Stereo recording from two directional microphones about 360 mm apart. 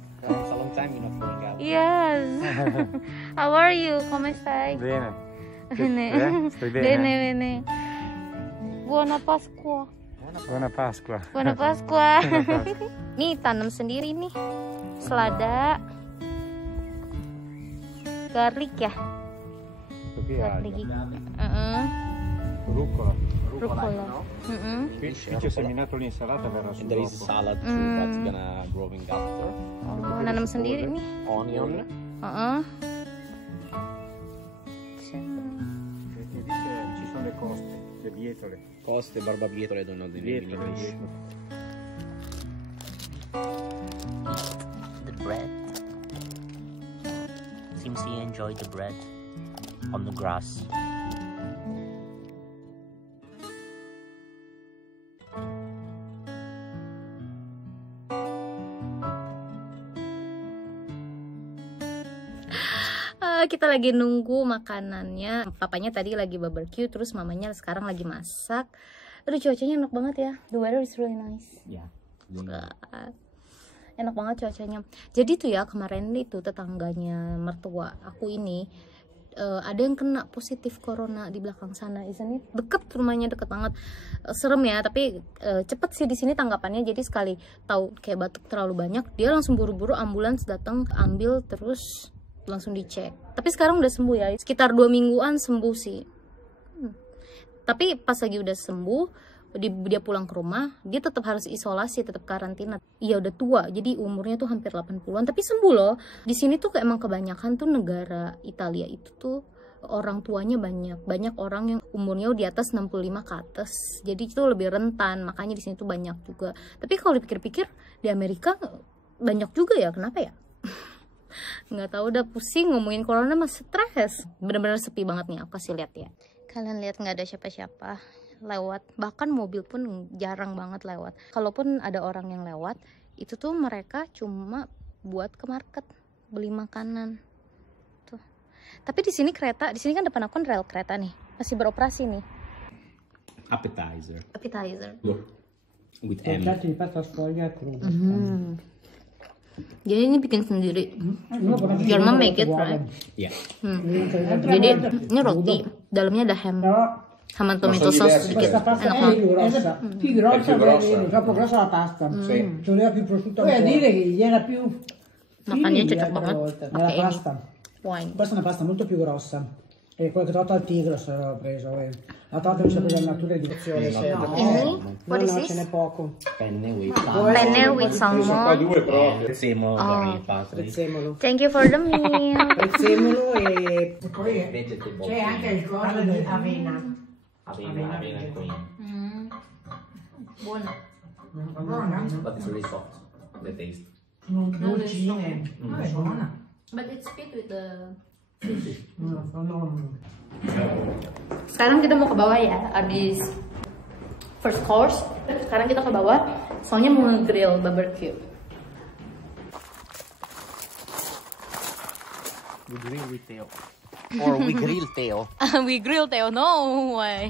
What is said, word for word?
Uh, it's a long time you not forgot. Yes. How are you? Come stai? Bene. Bene. Stai bene? Bene, bene. Buona Pasqua. Buona Pasqua. Buona Pasqua. Nih tanam sendiri nih. Selada. Garlic ya? Garlic. Uh-uh. Rucola. Rucola. Mm-hmm. Qui c'è seminato l'insalata verrà su. There is a salad too mm. that's gonna growing after. Oh, nanam sendiri nih. Onion. Uh-uh. Ci sono le coste, le bietole. Coste, barbabietole, don't know the name in English. The bread. Seems he enjoyed the bread on the grass. Kita lagi nunggu makanannya. Papanya tadi lagi barbecue, terus mamanya sekarang lagi masak. Aduh, cuacanya enak banget ya. The weather is really nice. Ya. Yeah. Enak banget cuacanya. Jadi tuh ya, kemarin itu tetangganya mertua aku ini uh, ada yang kena positif corona di belakang sana. Di sini deket, rumahnya deket banget. Uh, serem ya, tapi uh, cepet sih di sini tanggapannya. Jadi sekali tahu kayak batuk terlalu banyak, dia langsung buru-buru ambulans datang ambil, terus langsung dicek. Tapi sekarang udah sembuh ya, sekitar dua mingguan sembuh sih. hmm. Tapi pas lagi udah sembuh, dia pulang ke rumah, dia tetap harus isolasi, tetap karantina. Iya udah tua, jadi umurnya tuh hampir delapan puluhan, tapi sembuh loh. Di sini tuh emang kebanyakan tuh negara Italia itu tuh orang tuanya banyak, banyak orang yang umurnya di atas enam puluh lima ke atas. Jadi itu lebih rentan, makanya di sini tuh banyak juga. Tapi kalau dipikir-pikir di Amerika banyak juga ya, kenapa ya? Nggak tahu, udah pusing ngomongin corona, mas stres. Bener-bener sepi banget nih, aku kasih lihat ya. Kalian lihat nggak ada siapa-siapa lewat, bahkan mobil pun jarang banget lewat. Kalaupun ada orang yang lewat, itu tuh mereka cuma buat ke market beli makanan tuh. Tapi di sini kereta, di sini kan depan aku rel kereta nih, masih beroperasi nih. Appetizer. Appetizer. Look, with M. Mm-hmm. Jadi ini bikin sendiri. Your mom make it, right? Iya. Yeah. Hmm. Jadi ini roti, dalamnya ada ham sama tomato sauce sedikit. Enak banget. Più grossa, troppo grossa la pasta. Voleva più prosciutto. Vuoi dire che gli era più makannya cocok banget pakai pasta. Wine. Questa è una pasta molto più grossa. E quello che torta al tigros ho preso. La torta mi sa presa la natura di direzione. No, no, ce n'è poco. Penne with salmon. Penne with salmon. Prezzemolo. Prezzemolo. Thank you for the meal. Prezzemolo e poi c'è anche il coso di avena. Avena, avena e queen. Mm. Buona. Buona. But it's really soft. The taste. Dolcine. Mm. Buona. But it's fit with the sekarang kita mau ke bawah ya, abis first course. Sekarang kita ke bawah, soalnya mau nge-grill barbecue. We grill with Teo. Or we grill Teo. We grill Teo, no way.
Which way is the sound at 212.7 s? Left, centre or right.
Centre.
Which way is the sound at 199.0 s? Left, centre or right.
Centre.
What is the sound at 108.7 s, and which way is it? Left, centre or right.
A woman's voice, centre.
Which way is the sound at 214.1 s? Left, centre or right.
Centre.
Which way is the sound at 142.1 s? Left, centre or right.
Centre.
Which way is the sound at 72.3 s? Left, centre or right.
Centre.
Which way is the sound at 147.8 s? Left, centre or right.
Centre.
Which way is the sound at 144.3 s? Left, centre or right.
Centre.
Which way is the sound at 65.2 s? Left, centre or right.
Centre.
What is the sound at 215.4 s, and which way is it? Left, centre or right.
A woman's voice, centre.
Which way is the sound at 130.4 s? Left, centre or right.
Centre.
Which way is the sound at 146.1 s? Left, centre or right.
Centre.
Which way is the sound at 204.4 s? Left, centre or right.
Centre.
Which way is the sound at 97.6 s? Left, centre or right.
Centre.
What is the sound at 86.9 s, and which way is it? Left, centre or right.
A woman's voice, centre.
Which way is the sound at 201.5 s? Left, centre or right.
Centre.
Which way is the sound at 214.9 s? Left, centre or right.
Centre.